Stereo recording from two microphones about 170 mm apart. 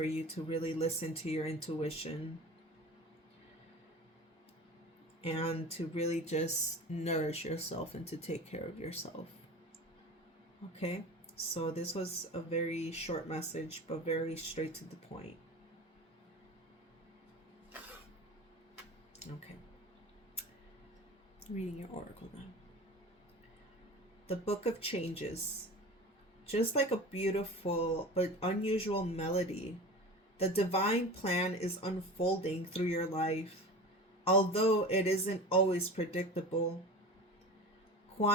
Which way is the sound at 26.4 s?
35° left (ahead or behind).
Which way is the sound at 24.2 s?
35° left (ahead or behind).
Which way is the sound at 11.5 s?
35° left (ahead or behind).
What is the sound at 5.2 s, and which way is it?
Speech, 35° left (ahead or behind).